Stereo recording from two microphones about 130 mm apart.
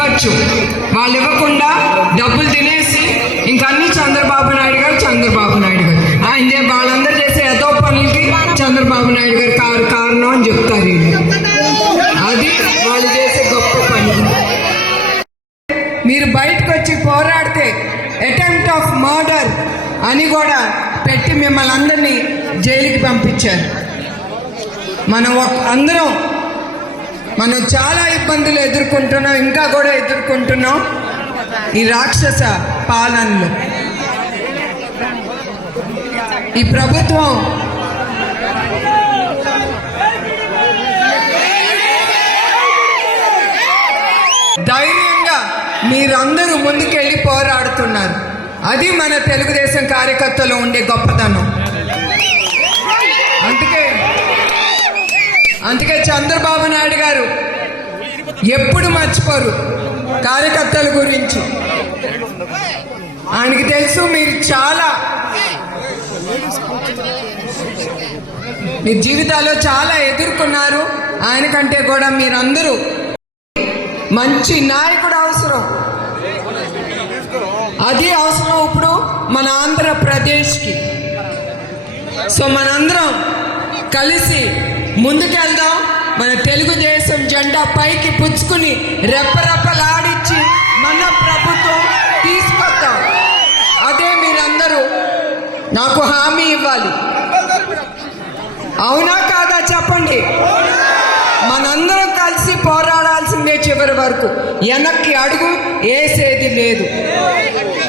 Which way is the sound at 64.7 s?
20° right (ahead or behind).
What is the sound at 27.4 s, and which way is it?
A man's voice, 15° right (ahead or behind).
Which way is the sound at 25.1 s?
20° right (ahead or behind).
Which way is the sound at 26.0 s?
Centre (ahead or behind).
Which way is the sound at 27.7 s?
30° right (ahead or behind).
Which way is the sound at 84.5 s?
25° left (ahead or behind).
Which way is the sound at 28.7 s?
15° right (ahead or behind).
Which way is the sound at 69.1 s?
20° right (ahead or behind).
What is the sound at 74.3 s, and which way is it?
A woman's voice, 45° left (ahead or behind).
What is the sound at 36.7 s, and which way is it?
A man's voice, 15° right (ahead or behind).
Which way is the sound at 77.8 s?
60° left (ahead or behind).